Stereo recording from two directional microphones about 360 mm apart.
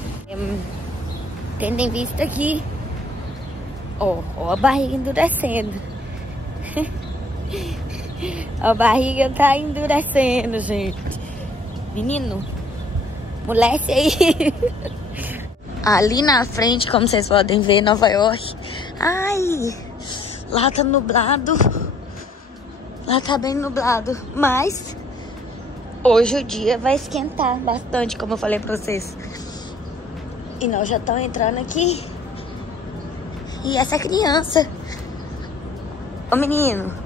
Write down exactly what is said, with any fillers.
Tendo em vista que ó, ó a barriga endurecendo. A barriga tá endurecendo, gente. Menino, moleste aí. Ali na frente, como vocês podem ver, Nova York. Ai, lá tá nublado. Lá tá bem nublado. Mas hoje o dia vai esquentar bastante, como eu falei pra vocês. E nós já estamos entrando aqui. E essa criança. Ô menino.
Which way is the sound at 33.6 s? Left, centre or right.
Centre.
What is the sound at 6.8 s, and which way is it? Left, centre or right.
A woman's voice, centre.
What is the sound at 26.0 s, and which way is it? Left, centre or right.
A woman's voice, centre.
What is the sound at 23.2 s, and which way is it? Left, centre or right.
A woman's voice, centre.